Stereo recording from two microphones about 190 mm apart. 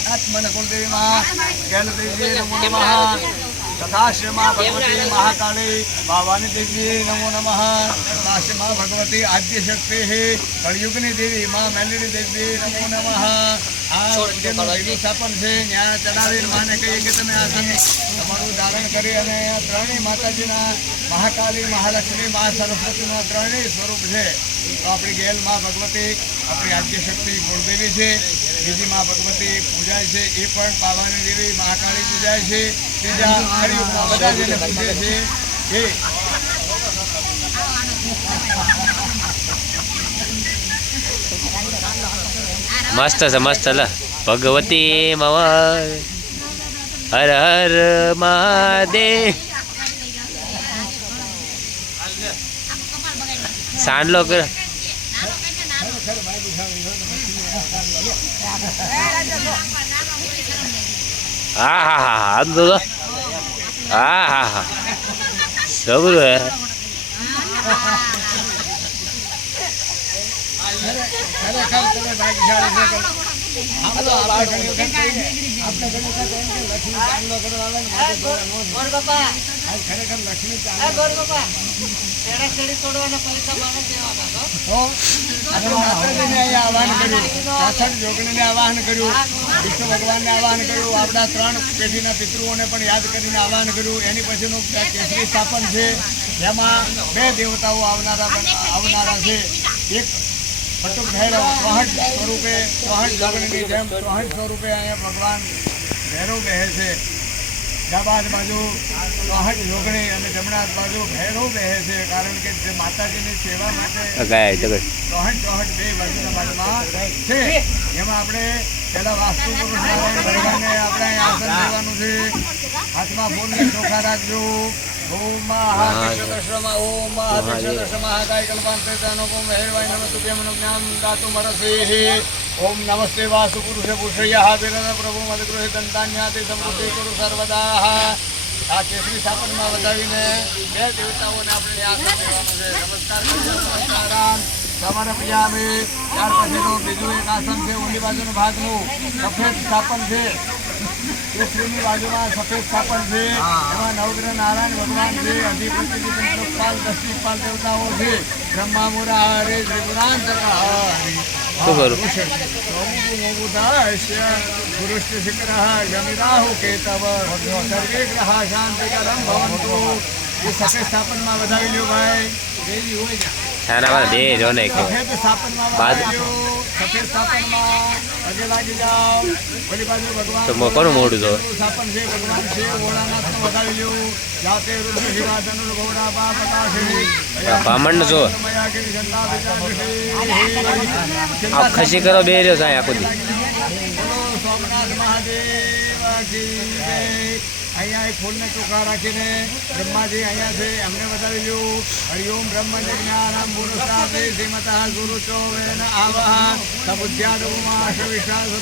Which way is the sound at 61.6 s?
10° left (ahead or behind).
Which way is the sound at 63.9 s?
10° left (ahead or behind).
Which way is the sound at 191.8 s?
10° left (ahead or behind).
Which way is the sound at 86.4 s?
55° right (ahead or behind).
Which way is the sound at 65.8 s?
5° left (ahead or behind).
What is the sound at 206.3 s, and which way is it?
Speech, 60° right (ahead or behind).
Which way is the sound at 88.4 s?
55° right (ahead or behind).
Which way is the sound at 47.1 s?
5° left (ahead or behind).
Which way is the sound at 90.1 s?
50° right (ahead or behind).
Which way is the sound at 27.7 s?
55° right (ahead or behind).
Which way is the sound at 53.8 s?
5° left (ahead or behind).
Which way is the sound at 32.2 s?
60° right (ahead or behind).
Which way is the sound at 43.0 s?
Centre (ahead or behind).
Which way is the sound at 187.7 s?
15° left (ahead or behind).